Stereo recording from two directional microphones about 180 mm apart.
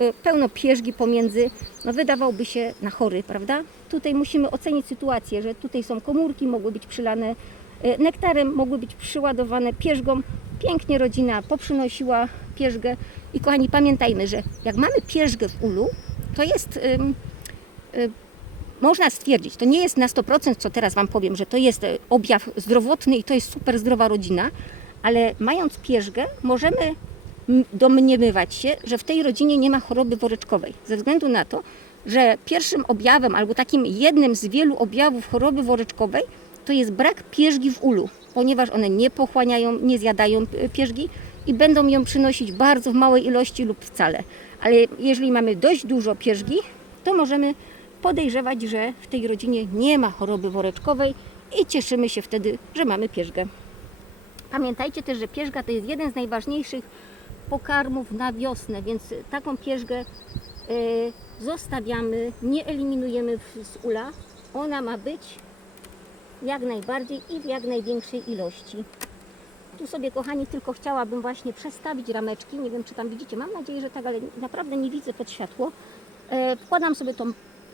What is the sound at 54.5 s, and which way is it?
Speech, 15° right (ahead or behind).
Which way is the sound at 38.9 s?
50° right (ahead or behind).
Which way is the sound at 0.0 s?
55° right (ahead or behind).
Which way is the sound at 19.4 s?
50° right (ahead or behind).